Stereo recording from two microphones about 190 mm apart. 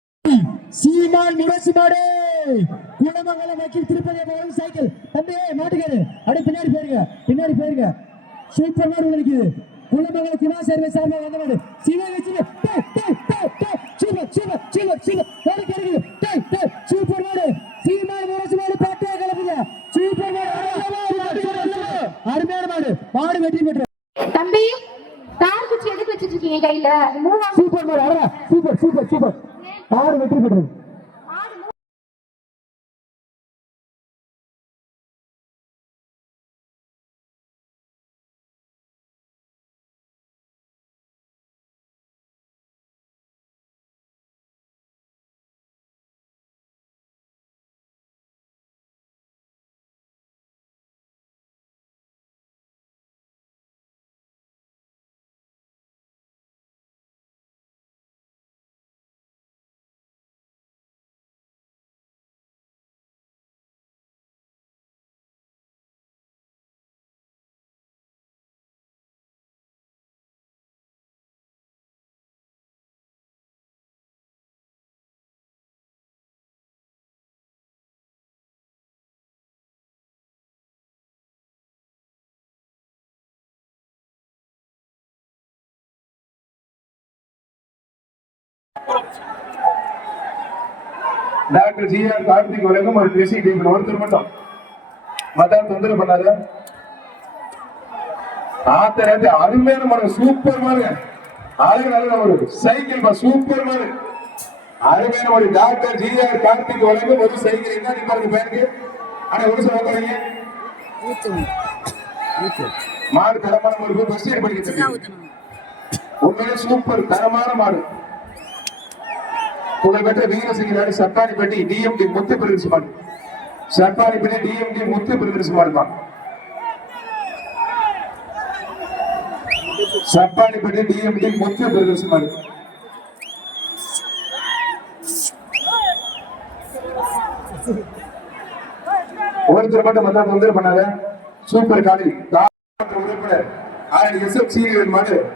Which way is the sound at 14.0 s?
25° left (ahead or behind).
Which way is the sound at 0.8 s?
45° left (ahead or behind).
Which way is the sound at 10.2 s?
25° left (ahead or behind).